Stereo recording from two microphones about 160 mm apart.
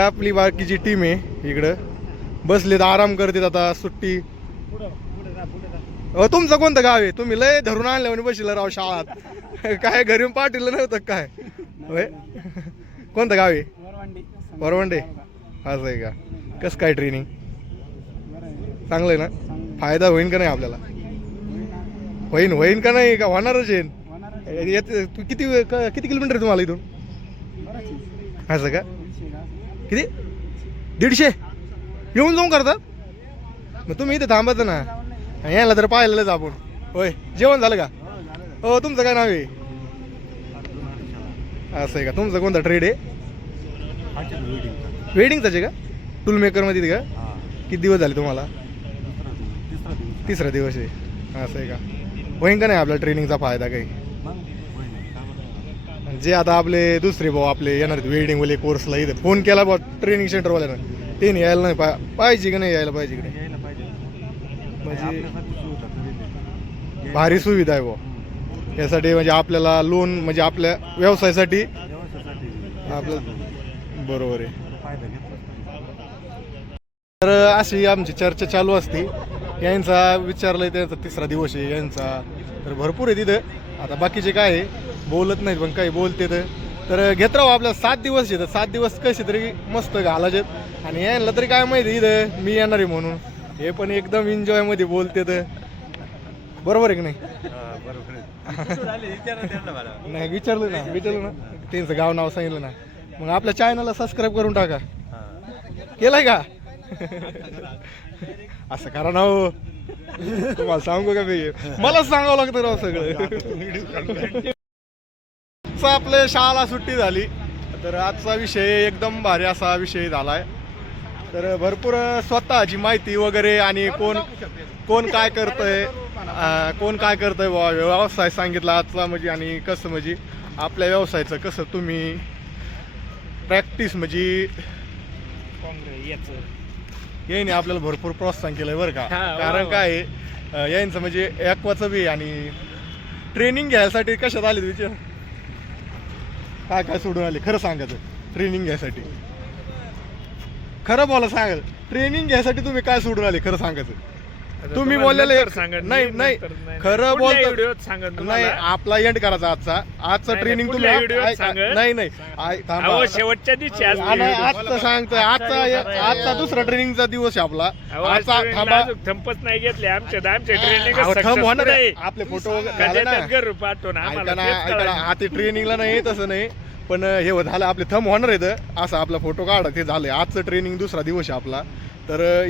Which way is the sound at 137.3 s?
5° left (ahead or behind).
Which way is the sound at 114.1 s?
10° right (ahead or behind).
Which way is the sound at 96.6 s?
15° left (ahead or behind).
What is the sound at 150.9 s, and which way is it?
Speech, centre (ahead or behind).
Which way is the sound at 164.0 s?
Centre (ahead or behind).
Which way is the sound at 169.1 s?
20° right (ahead or behind).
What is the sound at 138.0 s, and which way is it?
Speech, 25° left (ahead or behind).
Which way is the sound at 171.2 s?
5° left (ahead or behind).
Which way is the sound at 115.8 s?
Centre (ahead or behind).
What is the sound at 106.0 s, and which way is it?
A man's voice, 10° left (ahead or behind).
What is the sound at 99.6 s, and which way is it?
A man's voice, 25° right (ahead or behind).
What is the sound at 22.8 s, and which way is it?
Speech, 5° right (ahead or behind).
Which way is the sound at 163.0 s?
25° right (ahead or behind).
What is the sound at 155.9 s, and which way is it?
Speech, 5° left (ahead or behind).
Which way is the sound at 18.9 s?
5° right (ahead or behind).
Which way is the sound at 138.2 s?
5° left (ahead or behind).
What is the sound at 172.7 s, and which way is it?
Speech, 30° right (ahead or behind).